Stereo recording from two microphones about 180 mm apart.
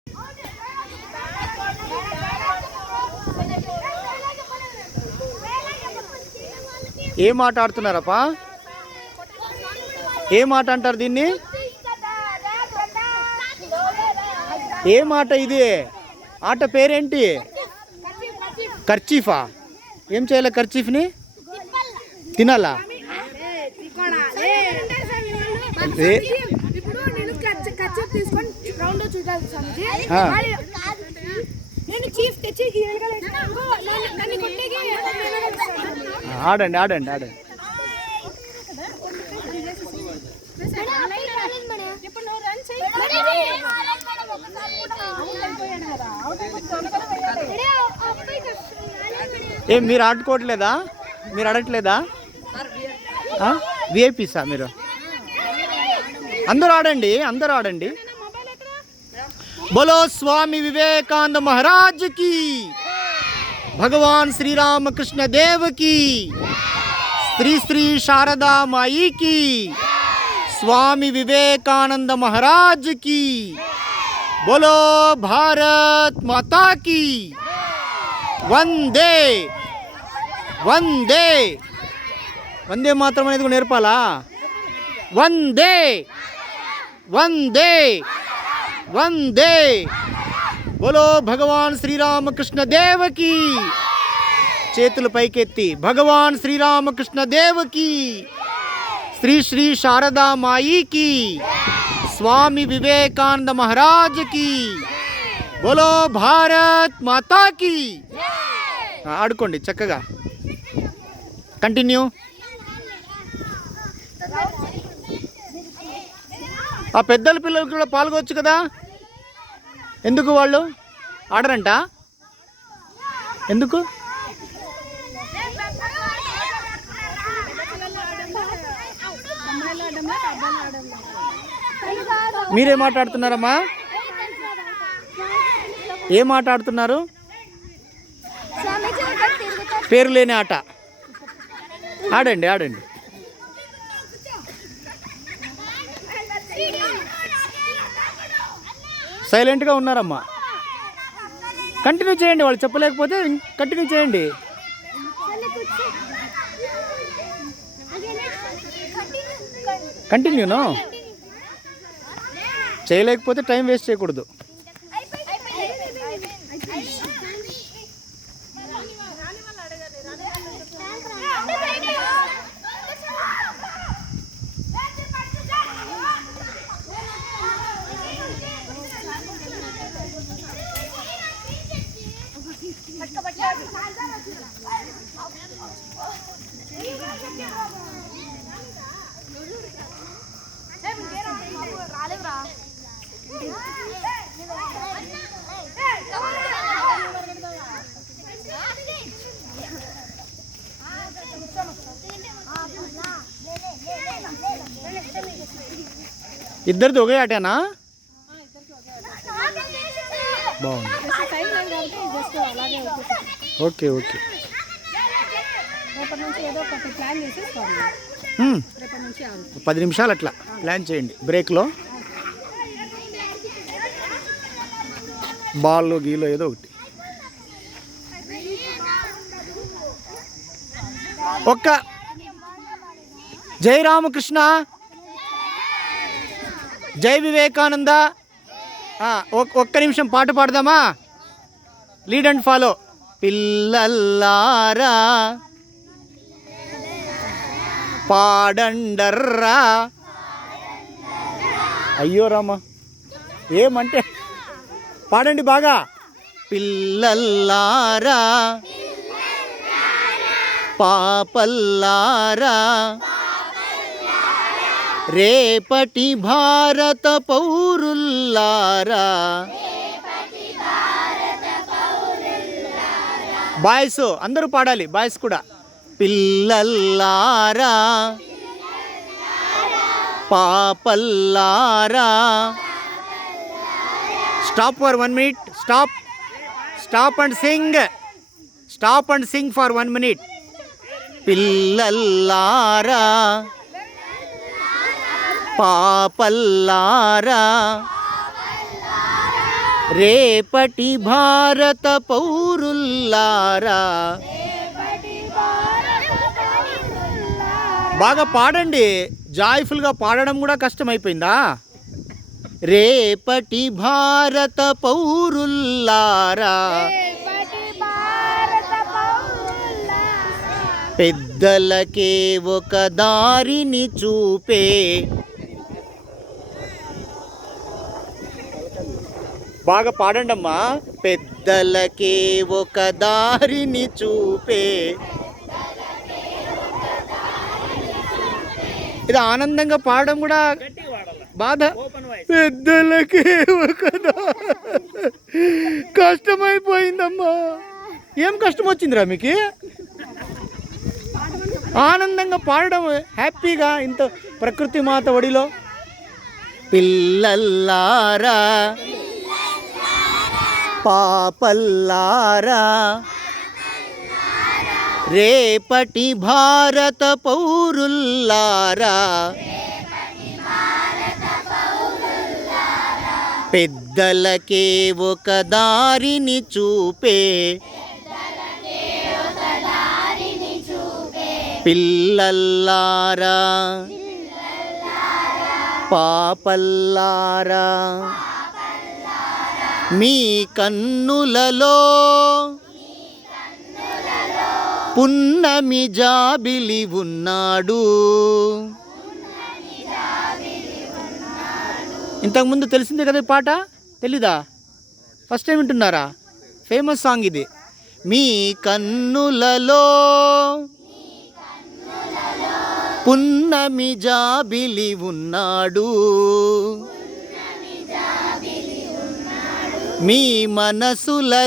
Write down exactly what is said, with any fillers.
ఏం ఆట ఆడుతున్నారప్పా? ఏం ఆట అంటారు దీన్ని? ఏం ఆట ఇది? ఆట పేరేంటి? కర్చీఫా? ఏం చేయాలి కర్చీఫ్ని? తినాలా? ఆడండి ఆడండి ఆడండి. ఏం మీరు ఆడుకోవట్లేదా? మీరు ఆడట్లేదా? విఐపీసా మీరు? అందరూ ఆడండి, అందరూ ఆడండి. बोलो स्वामी विवेकानंद महाराज की, भगवान श्री राम कृष्ण देव की, श्री श्री शारदा माई की, स्वामी विवेकानंद महाराज की, बोलो भारत माता की, वंदे वंदे वंदे मातरम అనేది కూడా నేర్పాలా? वंदे वंदे वंदे, बोलो भगवान श्री राम कृष्ण देव की, చేతులు పైకెత్తి भगवान श्री राम कृष्ण देव की, श्री श्री शारदा माई की, स्वामी विवेकानंद महाराज की, बोलो भारत माता की. ఆడుకోండి చక్కగా. కంటిన్యూ. ఆ పెద్దల పిల్లలు కూడా పాల్గొచ్చు కదా? ఎందుకు వాళ్ళు ఆడరంట? ఎందుకు? మీరేం మాట్లాడుతున్నారమ్మా? ఏం ఆట ఆడుతున్నారు? పేరు లేని ఆట. ఆడండి ఆడండి. సైలెంట్గా ఉన్నారమ్మా. కంటిన్యూ చేయండి. వాళ్ళు చెప్పలేకపోతే కంటిన్యూ చేయండి. కంటిన్యూను చేయలేకపోతే టైం వేస్ట్ చేయకూడదు. ఇద్దరిది ఒకే ఆటేనా? బాగుంది. Okay okay. పది నిమిషాలు అట్లా ప్లాన్ చేయండి. బ్రేక్లో బాల్ గీలో ఏదో ఒకటి. ఒక్క జై రామకృష్ణ, జై వివేకానంద. ఒక్క నిమిషం పాట పాడదామా? Lead and follow. పిల్లల్లారా పాడండర్రా. అయ్యో రామ, ఏమంటే పాడండి బాగా. పిల్లల్లారా పాపల్లారా రేపటి భారత పౌరుల్లారా. బాయ్స్ అందరూ పాడాలి, బాయ్స్ కూడా. పిల్లల్లారా పాపల్లారా. Stop for one minute. Stop stop and Singh. Stop and sing for one minute. పిల్లల్లారా పాపల్లారా రేపటి భారత పౌరుల్లారా. బాగా పాడండి. జాయ్ఫుల్గా పాడడం కూడా కష్టమైపోయిందా? రేపటి భారత పౌరుల్లారా పెద్దలకే ఒక దారిని చూపే. బాగా పాడండమ్మా. పెద్దలకే ఒక దారిని చూపే. ఇది ఆనందంగా పాడడం కూడా బాధ. పెద్దలకే ఒక కష్టమైపోయిందమ్మా. ఏం కష్టం వచ్చిందిరా మీకు? ఆనందంగా పాడడం, హ్యాపీగా ఇంత ప్రకృతి మాత ఒడిలో. పిల్లల్లారా పాపల్లారా రేపటి భారత పౌరుల్లారా పెద్దలకే ఒక దారిని చూపే. పిల్లల్లారా పాపల్లారా మీ కన్నులలో పున్నమి జాబిలి ఉన్నాడు. ఇంతకుముందు తెలిసిందే కదా పాట, తెలీదా? ఫస్ట్ టైం వింటున్నారా? ఫేమస్ సాంగ్ ఇది. మీ కన్నులలో పున్నమి జాబిలి ఉన్నాడు, మీ మనసుల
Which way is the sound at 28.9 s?
35° right (ahead or behind).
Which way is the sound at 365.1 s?
Centre (ahead or behind).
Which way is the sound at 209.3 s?
10° right (ahead or behind).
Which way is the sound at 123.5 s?
5° right (ahead or behind).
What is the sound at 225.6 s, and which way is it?
Speech, centre (ahead or behind).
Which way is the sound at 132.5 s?
15° right (ahead or behind).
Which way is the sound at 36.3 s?
5° right (ahead or behind).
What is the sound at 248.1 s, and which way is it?
Carnatic music, 5° right (ahead or behind).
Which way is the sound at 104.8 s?
65° left (ahead or behind).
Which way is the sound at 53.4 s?
5° left (ahead or behind).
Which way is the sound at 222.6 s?
50° left (ahead or behind).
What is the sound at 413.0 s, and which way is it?
Mantra, centre (ahead or behind).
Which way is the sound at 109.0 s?
Centre (ahead or behind).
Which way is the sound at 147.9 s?
40° right (ahead or behind).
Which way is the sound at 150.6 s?
15° right (ahead or behind).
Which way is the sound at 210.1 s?
10° left (ahead or behind).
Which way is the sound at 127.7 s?
45° right (ahead or behind).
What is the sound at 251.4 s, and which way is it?
Crowd, 65° left (ahead or behind).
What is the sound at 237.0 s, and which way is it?
Carnatic music, centre (ahead or behind).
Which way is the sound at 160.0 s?
5° right (ahead or behind).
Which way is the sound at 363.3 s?
50° left (ahead or behind).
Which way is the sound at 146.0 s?
60° right (ahead or behind).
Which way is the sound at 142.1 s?
5° right (ahead or behind).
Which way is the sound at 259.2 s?
55° left (ahead or behind).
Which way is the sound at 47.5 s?
50° right (ahead or behind).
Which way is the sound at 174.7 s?
15° left (ahead or behind).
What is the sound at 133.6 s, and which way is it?
Children playing, 70° right (ahead or behind).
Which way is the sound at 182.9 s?
Centre (ahead or behind).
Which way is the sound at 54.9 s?
50° right (ahead or behind).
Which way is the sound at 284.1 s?
40° right (ahead or behind).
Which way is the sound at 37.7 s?
30° right (ahead or behind).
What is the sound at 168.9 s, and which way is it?
Speech, 25° left (ahead or behind).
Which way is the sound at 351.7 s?
Centre (ahead or behind).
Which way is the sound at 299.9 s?
5° right (ahead or behind).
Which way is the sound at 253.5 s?
10° left (ahead or behind).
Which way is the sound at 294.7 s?
40° right (ahead or behind).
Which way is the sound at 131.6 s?
45° right (ahead or behind).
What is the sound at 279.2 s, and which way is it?
Crowd, 40° right (ahead or behind).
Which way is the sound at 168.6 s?
40° left (ahead or behind).